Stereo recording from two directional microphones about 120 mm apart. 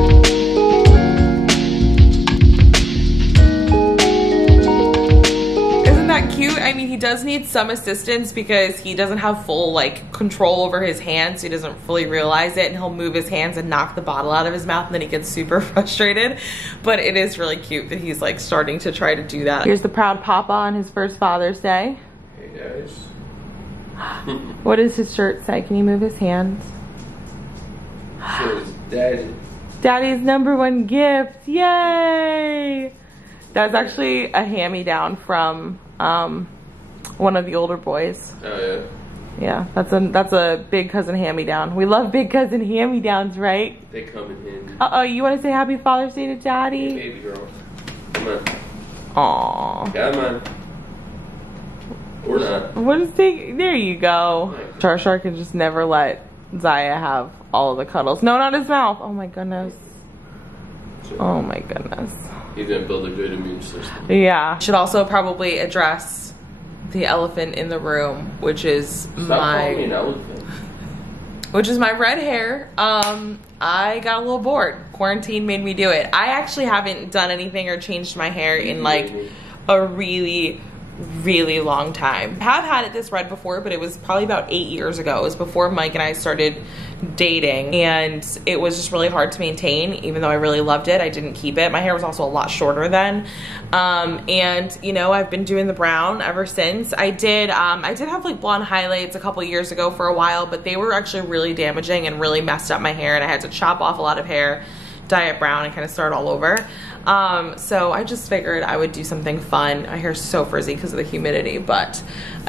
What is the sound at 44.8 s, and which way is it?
A woman's voice, 15° right (ahead or behind).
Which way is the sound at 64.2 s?
10° left (ahead or behind).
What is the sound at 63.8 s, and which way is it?
A woman's voice, 10° right (ahead or behind).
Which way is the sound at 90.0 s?
10° right (ahead or behind).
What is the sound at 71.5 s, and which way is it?
A woman's voice, centre (ahead or behind).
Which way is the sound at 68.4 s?
Centre (ahead or behind).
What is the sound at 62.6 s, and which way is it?
A man's voice, 15° left (ahead or behind).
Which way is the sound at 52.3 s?
15° right (ahead or behind).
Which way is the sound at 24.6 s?
15° right (ahead or behind).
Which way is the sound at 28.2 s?
15° right (ahead or behind).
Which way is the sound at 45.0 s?
15° right (ahead or behind).